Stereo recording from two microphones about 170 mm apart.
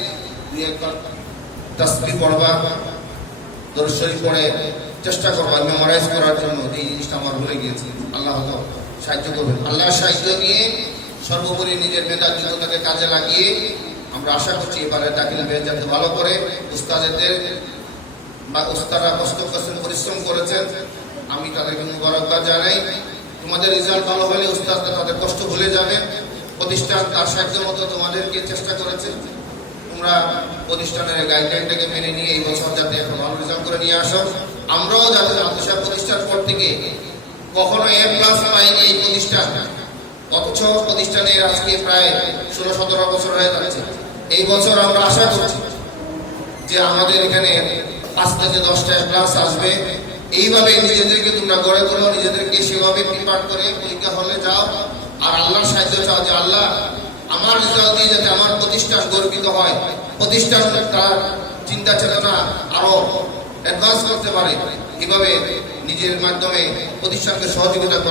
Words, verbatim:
দুই একটা তাসবিহ পড়বা, দরুদ শরীফ পড়ে চেষ্টা করবা মেমোরাইজ করার জন্য। এই জিনিসটা আমার ভুলে গিয়েছে, আল্লাহ হয়তো সাহায্য করবেন। আল্লাহর সাহায্য নিয়ে সর্বোপরি নিজের মেধা যোগ্যতাকে কাজে লাগিয়ে আমরা আশা করছি এবারে দাখিল বেশ যাতে ভালো করে উস্তাদের বা উস্তাদরা কষ্ট করছেন, পরিশ্রম করেছেন, আমি তাদেরকে মুবারকবাদ জানাই। তোমাদের রেজাল্ট ভালো হলে উস্তাদরা তাদের কষ্ট ভুলে যাবে। প্রতিষ্ঠান তার সাহায্য মতো তোমাদেরকে চেষ্টা করেছে, তোমরা প্রতিষ্ঠানের গাইডলাইনটাকে মেনে নিয়ে এই বছর যাতে একটা ভালো রেজাল্ট করে নিয়ে আসো। আমরাও যাতে মাদ্রাসা প্রতিষ্ঠার পর থেকে কখনো এ প্লাস পাইনি এই প্রতিষ্ঠান, অথচ প্রতিষ্ঠানের আজকে প্রায় ষোলো সতেরো বছর হয়ে যাচ্ছে। এই বছর আমরা আশা করছি যে আমাদের এখানে পাঁচ থেকে দশটা ক্লাস আসবে। এইভাবে নিজেদেরকে তোমরা গড়ে তোলো, নিজেদেরকে সেভাবে প্রিপার করে পরীক্ষা হলে যাও আর আল্লাহর সাহায্য চাও যে আল্লাহ আমার রেজাল্ট দিয়ে যাতে আমার প্রতিষ্ঠান গর্বিত হয়, প্রতিষ্ঠান তার চিন্তা চেতনা আরো অ্যাডভান্স করতে পারে। এভাবে নিজের মাধ্যমে প্রতিষ্ঠানকে সহযোগিতা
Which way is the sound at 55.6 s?
75° left (ahead or behind).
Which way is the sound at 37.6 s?
75° left (ahead or behind).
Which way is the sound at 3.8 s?
80° left.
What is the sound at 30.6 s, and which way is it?
A man's voice, 75° left (ahead or behind).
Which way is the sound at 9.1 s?
70° left (ahead or behind).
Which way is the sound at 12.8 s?
80° left.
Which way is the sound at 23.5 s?
80° left.